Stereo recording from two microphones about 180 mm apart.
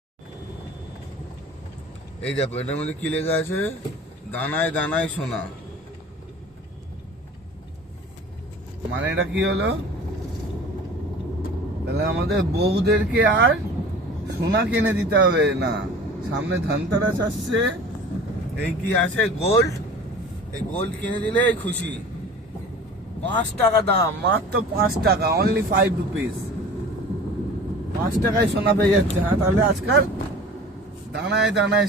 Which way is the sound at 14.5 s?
75° right (ahead or behind).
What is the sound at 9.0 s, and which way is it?
Speech, 75° right (ahead or behind).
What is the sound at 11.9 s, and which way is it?
Speech, 70° right (ahead or behind).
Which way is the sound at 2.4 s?
35° left (ahead or behind).